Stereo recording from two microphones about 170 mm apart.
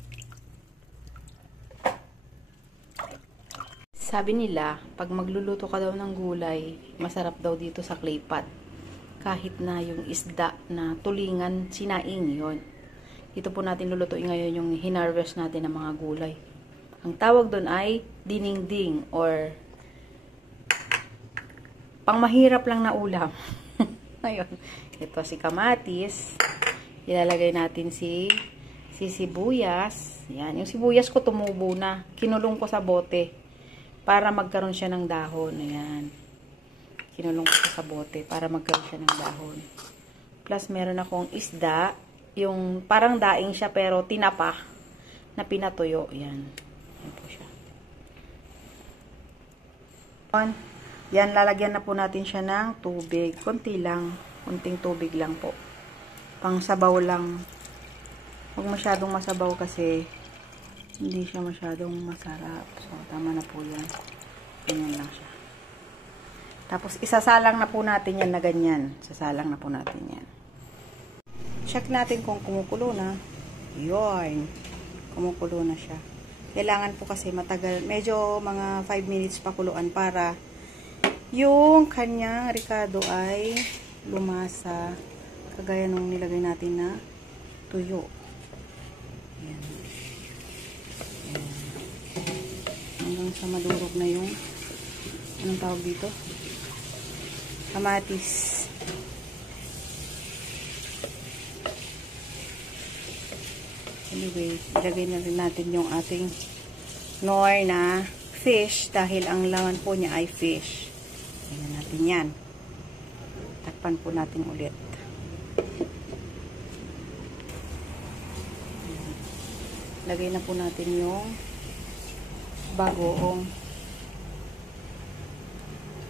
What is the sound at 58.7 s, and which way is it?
A woman's voice, 10° right (ahead or behind).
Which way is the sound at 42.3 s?
5° right (ahead or behind).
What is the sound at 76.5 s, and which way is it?
A woman's voice, 15° right (ahead or behind).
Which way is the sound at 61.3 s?
5° right (ahead or behind).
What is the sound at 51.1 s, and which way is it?
A woman's voice, 15° right (ahead or behind).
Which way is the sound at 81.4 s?
15° right (ahead or behind).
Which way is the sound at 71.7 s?
15° right (ahead or behind).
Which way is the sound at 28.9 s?
10° right (ahead or behind).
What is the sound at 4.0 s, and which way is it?
A woman's voice, centre (ahead or behind).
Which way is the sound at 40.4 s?
10° right (ahead or behind).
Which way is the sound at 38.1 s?
5° right (ahead or behind).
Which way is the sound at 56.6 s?
15° right (ahead or behind).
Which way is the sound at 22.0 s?
Centre (ahead or behind).